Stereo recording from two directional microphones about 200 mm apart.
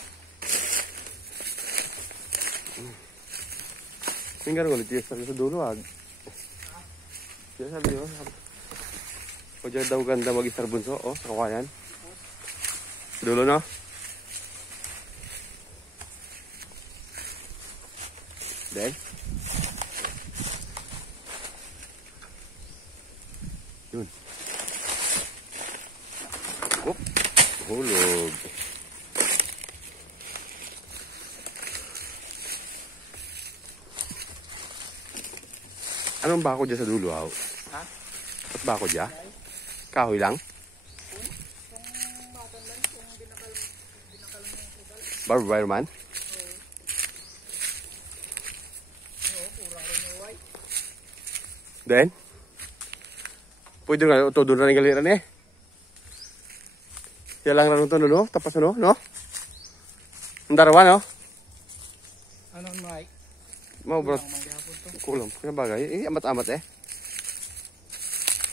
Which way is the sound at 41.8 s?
50° right (ahead or behind).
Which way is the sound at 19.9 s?
45° right (ahead or behind).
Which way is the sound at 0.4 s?
40° right (ahead or behind).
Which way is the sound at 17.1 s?
50° right (ahead or behind).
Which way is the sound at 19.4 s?
35° right (ahead or behind).